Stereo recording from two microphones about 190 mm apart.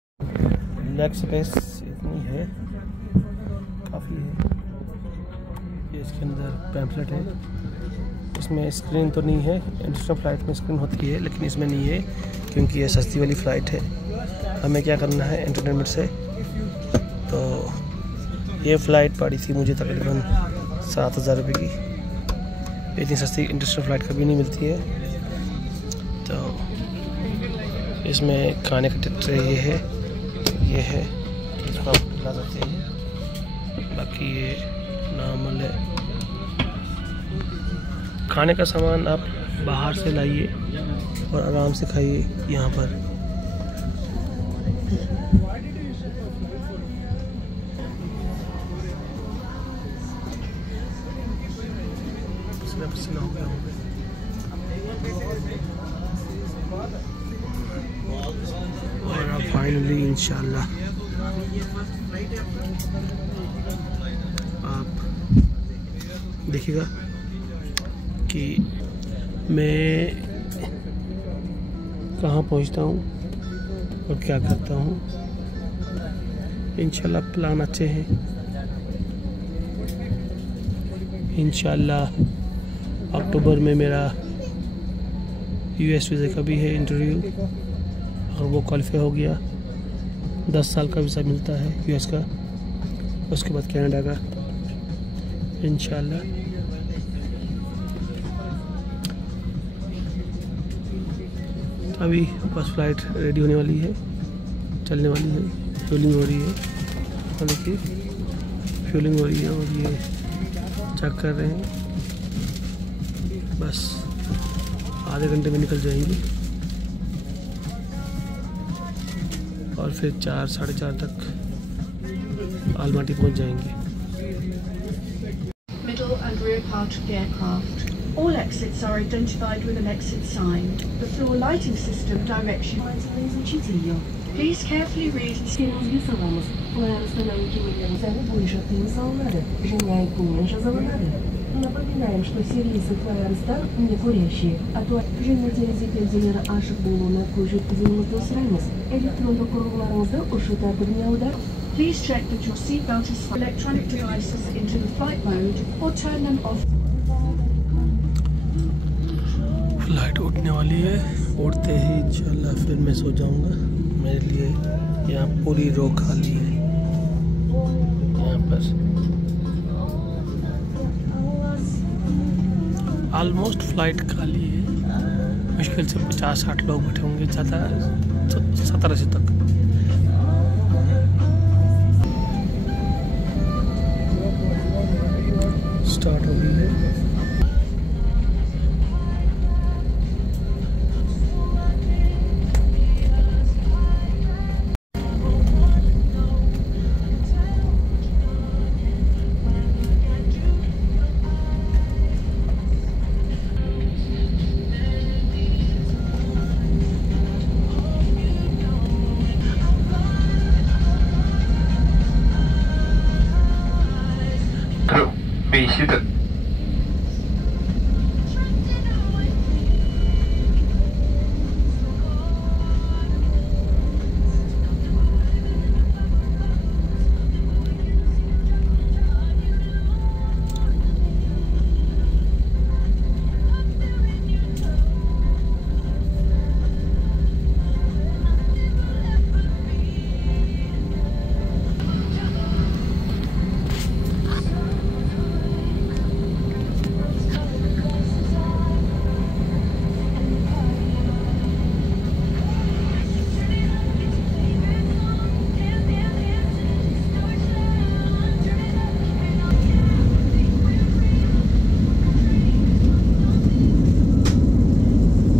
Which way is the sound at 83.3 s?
5° left (ahead or behind).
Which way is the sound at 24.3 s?
25° left (ahead or behind).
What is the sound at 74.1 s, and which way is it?
Speech, 40° right (ahead or behind).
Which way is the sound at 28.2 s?
40° left (ahead or behind).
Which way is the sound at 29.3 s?
15° left (ahead or behind).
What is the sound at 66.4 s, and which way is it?
Speech, 5° left (ahead or behind).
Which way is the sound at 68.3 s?
5° left (ahead or behind).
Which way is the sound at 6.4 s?
20° left (ahead or behind).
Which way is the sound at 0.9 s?
20° left (ahead or behind).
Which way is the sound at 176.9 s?
10° right (ahead or behind).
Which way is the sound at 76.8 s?
10° right (ahead or behind).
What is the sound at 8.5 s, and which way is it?
Speech, 20° left (ahead or behind).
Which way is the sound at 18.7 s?
30° left (ahead or behind).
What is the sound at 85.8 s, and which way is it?
Speech, centre (ahead or behind).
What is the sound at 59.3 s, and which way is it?
Music, 15° left (ahead or behind).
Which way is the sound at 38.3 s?
5° right (ahead or behind).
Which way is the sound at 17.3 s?
15° left (ahead or behind).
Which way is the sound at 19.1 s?
20° left (ahead or behind).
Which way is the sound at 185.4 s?
20° right (ahead or behind).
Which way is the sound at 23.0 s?
10° left (ahead or behind).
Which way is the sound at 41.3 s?
20° right (ahead or behind).